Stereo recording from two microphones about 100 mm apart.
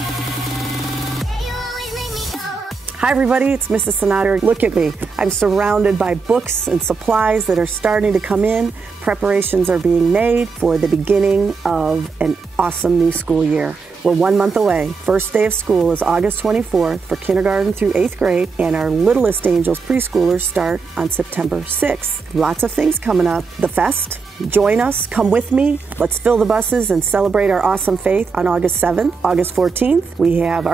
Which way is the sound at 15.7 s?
Centre (ahead or behind).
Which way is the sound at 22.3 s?
Centre (ahead or behind).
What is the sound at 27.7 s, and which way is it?
A woman's voice, 5° left (ahead or behind).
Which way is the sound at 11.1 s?
10° right (ahead or behind).